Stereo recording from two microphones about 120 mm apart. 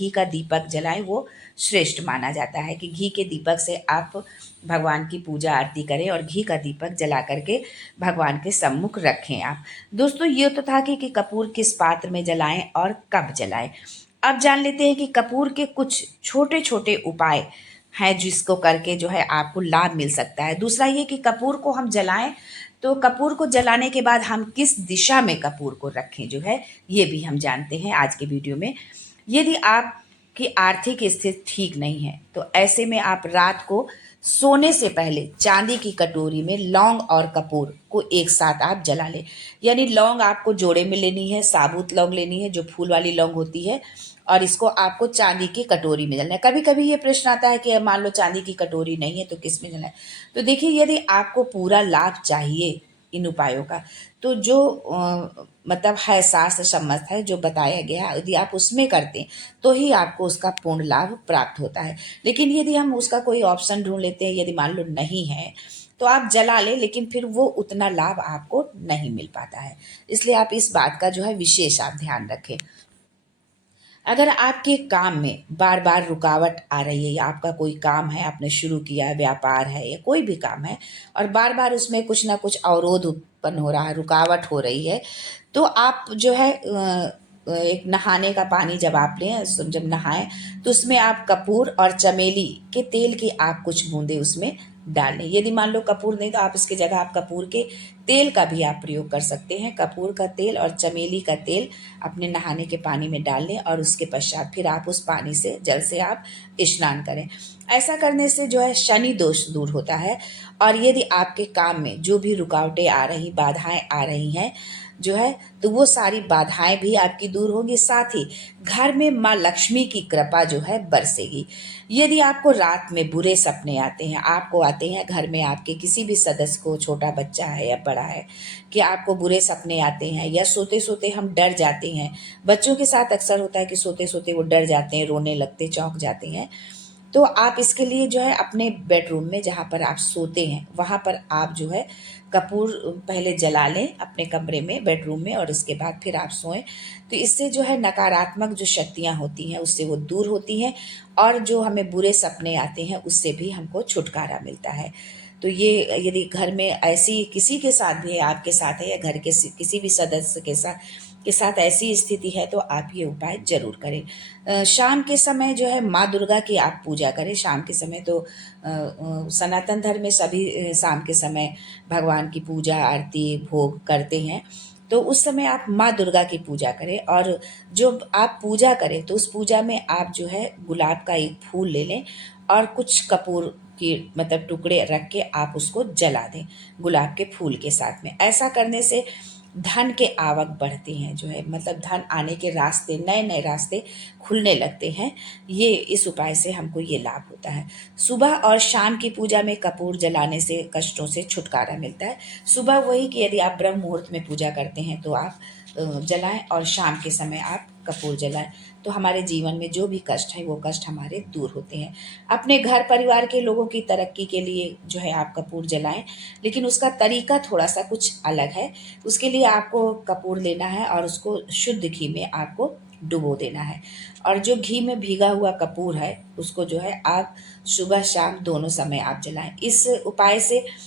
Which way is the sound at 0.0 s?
Centre (ahead or behind).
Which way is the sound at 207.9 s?
50° right (ahead or behind).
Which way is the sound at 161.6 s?
55° right (ahead or behind).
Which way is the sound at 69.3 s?
45° right (ahead or behind).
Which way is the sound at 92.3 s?
45° right (ahead or behind).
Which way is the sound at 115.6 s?
45° right (ahead or behind).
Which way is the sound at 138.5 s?
45° right (ahead or behind).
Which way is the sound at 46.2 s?
40° right (ahead or behind).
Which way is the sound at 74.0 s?
40° right (ahead or behind).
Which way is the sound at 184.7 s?
50° right (ahead or behind).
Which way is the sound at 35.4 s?
40° right (ahead or behind).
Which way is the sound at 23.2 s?
Centre (ahead or behind).